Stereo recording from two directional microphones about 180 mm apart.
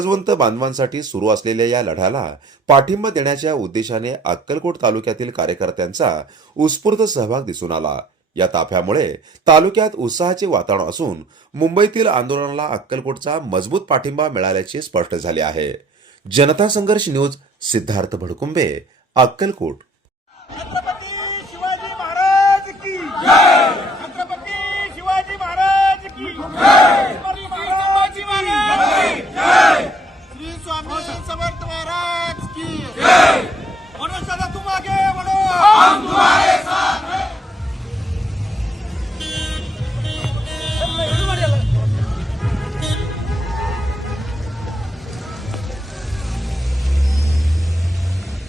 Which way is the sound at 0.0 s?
20° right (ahead or behind).